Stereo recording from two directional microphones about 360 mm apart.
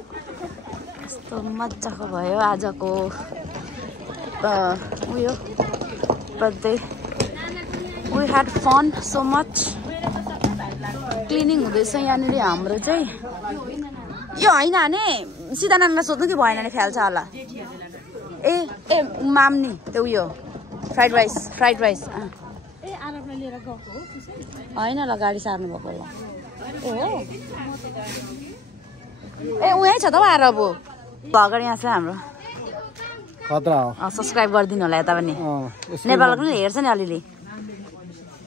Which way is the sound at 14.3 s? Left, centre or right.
Centre.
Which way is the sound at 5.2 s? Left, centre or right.
Right.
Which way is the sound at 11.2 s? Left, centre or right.
Centre.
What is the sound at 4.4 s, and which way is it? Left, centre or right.
A woman's voice, centre.